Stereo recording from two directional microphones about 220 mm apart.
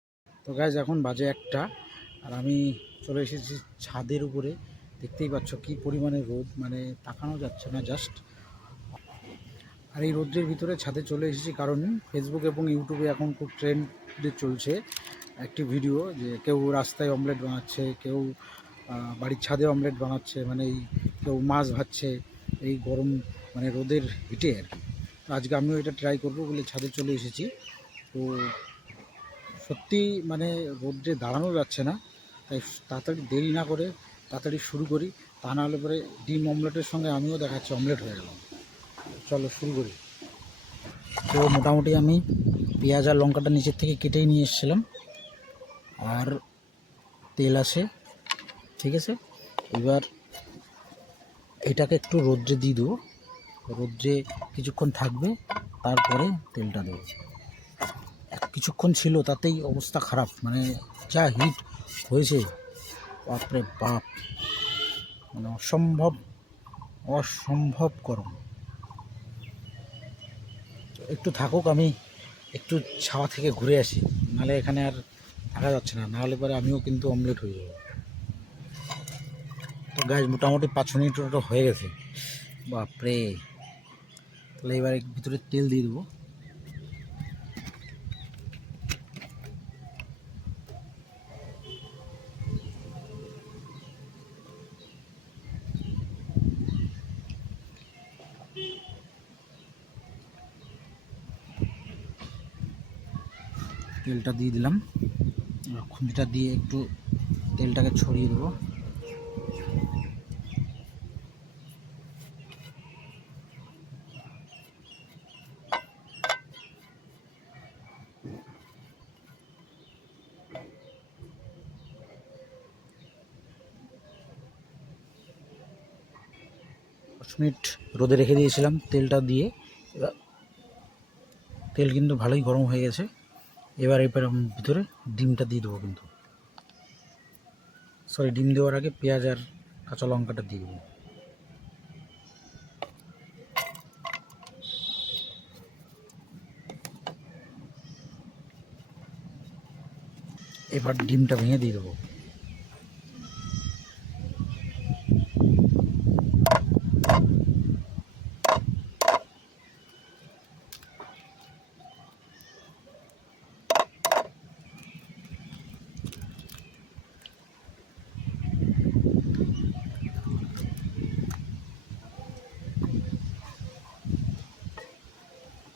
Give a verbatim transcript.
তো গাইজ এখন বাজে একটা, আর আমি চলে এসেছি ছাদের উপরে। দেখতেই পাচ্ছ কি পরিমাণে রোদ, মানে তাকানো যাচ্ছে না জাস্ট। আর এই রোদ্রের ভিতরে ছাদে চলে এসেছি কারণ ফেসবুক এবং ইউটিউবে এখন খুব ট্রেন্ডে চলছে একটি ভিডিও, যে কেউ রাস্তায় অমলেট বানাচ্ছে, কেউ বাড়ির ছাদে অমলেট বানাচ্ছে, মানে এই কেউ মাছ ভাজছে এই গরম মানে রোদের হিটে আর কি। তো আজকে আমিও এটা ট্রাই করবো বলে ছাদে চলে এসেছি। তো সত্যি মানে রোদ্রে দাঁড়ানো যাচ্ছে না, তাই তাড়াতাড়ি দেরি না করে তাড়াতাড়ি শুরু করি, তা না হলে পরে ডিম অমলেটের সঙ্গে আমিও দেখাচ্ছি অমলেট হয়ে গেলাম। চলো শুরু করি। তো মোটামুটি আমি পেঁয়াজ আর লঙ্কাটা নিচের থেকে কেটেই নিয়ে এসেছিলাম, আর তেল আছে, ঠিক আছে। এবার এটাকে একটু রোদ্রে দিয়ে দেবো, রোদ্রে কিছুক্ষণ থাকবে, তারপরে তেলটা দেবো। কিছুক্ষণ ছিল তাতেই অবস্থা খারাপ, মানে যা হিট হয়েছে বাপরে বাপ, মানে অসম্ভব অসম্ভব গরম। একটু থাকুক, আমি একটু ছাওয়া থেকে ঘুরে আসি, নাহলে এখানে আর থাকা যাচ্ছে না, নাহলে পরে আমিও কিন্তু অমলেট হয়ে যাব। তো গাইজ মোটামুটি পাঁচ মিনিট হয়ে গেছে, বাপরে। তাহলে এবার ভিতরে তেল দিয়ে দেবো। তেলটা দিয়ে দিলাম, খুন্তিটা দিয়ে একটু তেলটাকে ছড়িয়ে দেবো। পাঁচ মিনিট রোদে রেখে দিয়েছিলাম তেলটা দিয়ে, এবার তেল কিন্তু ভালোই গরম হয়ে গেছে। এবার এবার ভিতরে ডিমটা দিয়ে দেবো, কিন্তু সরি ডিম দেওয়ার আগে পেঁয়াজ আর কাঁচা লঙ্কাটা দিয়ে দেবো। এবার ডিমটা ভেঙে দিয়ে দেবো।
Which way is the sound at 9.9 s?
5° left (ahead or behind).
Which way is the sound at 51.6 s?
20° left (ahead or behind).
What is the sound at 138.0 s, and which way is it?
Speech, 10° right (ahead or behind).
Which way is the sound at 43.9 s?
15° left (ahead or behind).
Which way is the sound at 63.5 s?
20° left (ahead or behind).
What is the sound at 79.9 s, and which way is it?
Speech, 5° left (ahead or behind).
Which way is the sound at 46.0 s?
25° left (ahead or behind).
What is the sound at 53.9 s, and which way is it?
Speech, 5° left (ahead or behind).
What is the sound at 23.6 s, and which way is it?
Speech, 5° left (ahead or behind).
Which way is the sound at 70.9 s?
5° left (ahead or behind).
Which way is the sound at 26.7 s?
5° right (ahead or behind).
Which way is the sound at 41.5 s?
10° left (ahead or behind).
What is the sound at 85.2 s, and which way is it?
Speech, 5° right (ahead or behind).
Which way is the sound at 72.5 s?
Centre (ahead or behind).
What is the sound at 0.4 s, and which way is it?
Speech, 5° left (ahead or behind).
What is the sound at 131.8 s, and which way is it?
Speech, centre (ahead or behind).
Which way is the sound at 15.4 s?
5° left (ahead or behind).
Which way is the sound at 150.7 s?
5° left (ahead or behind).